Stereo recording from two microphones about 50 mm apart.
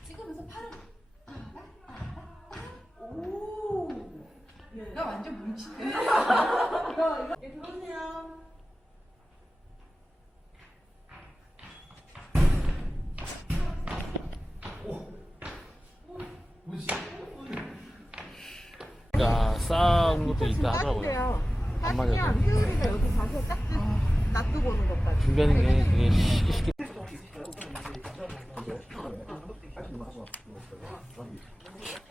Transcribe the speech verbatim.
찍으면서 팔을 따라 따라 따라. 오. 네. 나 완전 뭉치네. 이거 이거 네, 들어오세요. 야, 싸운 것도 있다 하더라고요. 안 맞아서. 효율이가 여기 가서 딱 놔두고 오는 것까지. 준비하는 게 되게 쉽게 쉽게.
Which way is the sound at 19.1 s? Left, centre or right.
Centre.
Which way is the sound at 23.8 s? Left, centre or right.
Left.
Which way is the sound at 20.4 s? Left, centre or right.
Centre.